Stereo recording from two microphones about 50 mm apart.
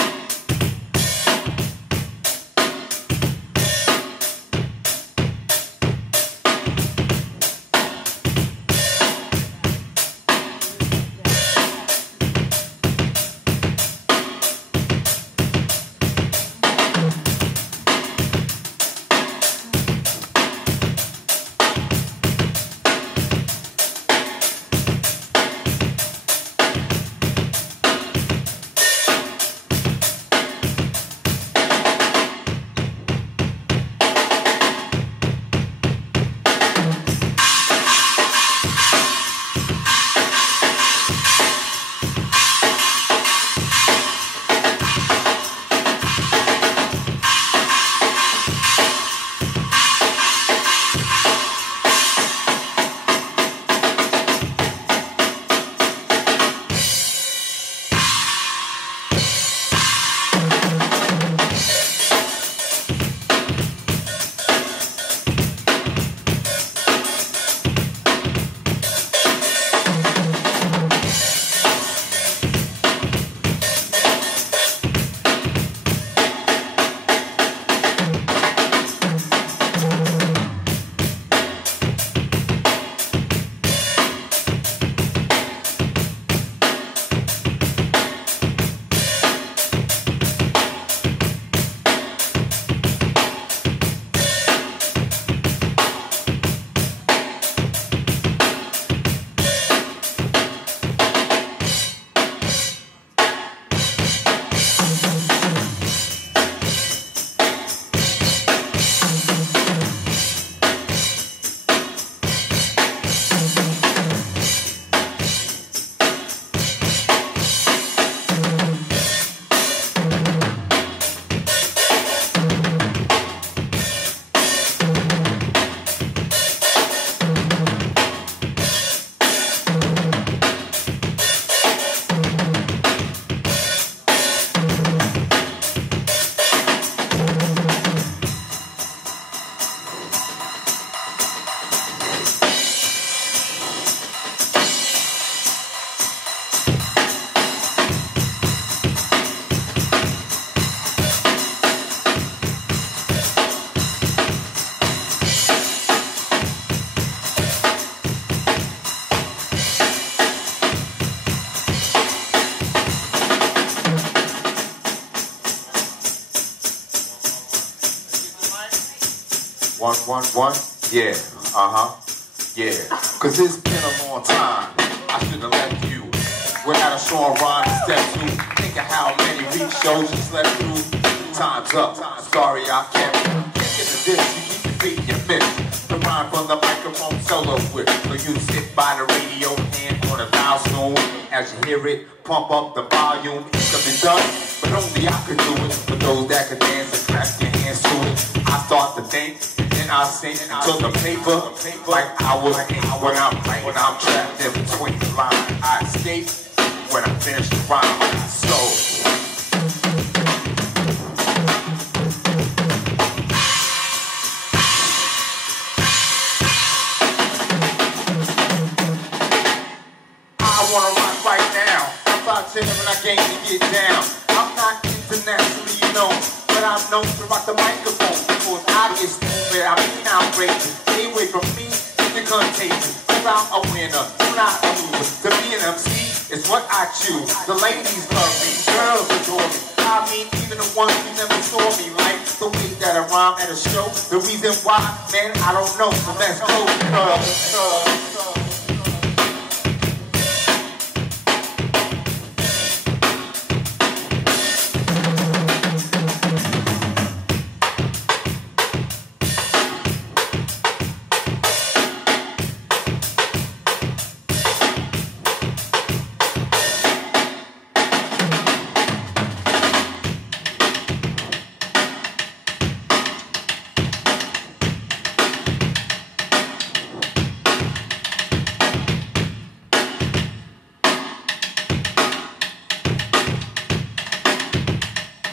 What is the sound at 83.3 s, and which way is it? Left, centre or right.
Drum kit, centre.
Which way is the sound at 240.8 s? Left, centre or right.
Left.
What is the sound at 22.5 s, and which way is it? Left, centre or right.
Drum kit, centre.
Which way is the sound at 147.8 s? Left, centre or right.
Centre.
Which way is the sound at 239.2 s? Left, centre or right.
Centre.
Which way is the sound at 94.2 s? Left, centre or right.
Centre.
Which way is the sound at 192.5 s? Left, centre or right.
Centre.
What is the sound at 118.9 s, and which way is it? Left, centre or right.
Drum kit, centre.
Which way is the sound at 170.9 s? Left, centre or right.
Centre.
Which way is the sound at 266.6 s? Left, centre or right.
Left.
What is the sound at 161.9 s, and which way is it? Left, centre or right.
Drum, centre.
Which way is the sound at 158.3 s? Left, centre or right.
Centre.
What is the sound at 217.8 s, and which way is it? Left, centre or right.
Music, centre.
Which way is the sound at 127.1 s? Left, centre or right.
Centre.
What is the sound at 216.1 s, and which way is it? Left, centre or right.
Drum kit, centre.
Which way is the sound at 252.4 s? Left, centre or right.
Centre.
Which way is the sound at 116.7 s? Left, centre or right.
Centre.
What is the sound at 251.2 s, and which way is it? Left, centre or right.
Drum, centre.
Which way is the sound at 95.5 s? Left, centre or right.
Centre.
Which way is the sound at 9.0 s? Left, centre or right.
Centre.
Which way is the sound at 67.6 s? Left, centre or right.
Centre.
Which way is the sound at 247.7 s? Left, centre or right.
Centre.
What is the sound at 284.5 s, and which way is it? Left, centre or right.
Drum, centre.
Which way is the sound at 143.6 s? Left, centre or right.
Centre.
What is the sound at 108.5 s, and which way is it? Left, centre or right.
Drum kit, centre.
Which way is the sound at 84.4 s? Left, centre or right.
Centre.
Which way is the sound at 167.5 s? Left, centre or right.
Centre.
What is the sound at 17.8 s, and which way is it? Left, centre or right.
Music, centre.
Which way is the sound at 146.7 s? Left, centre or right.
Centre.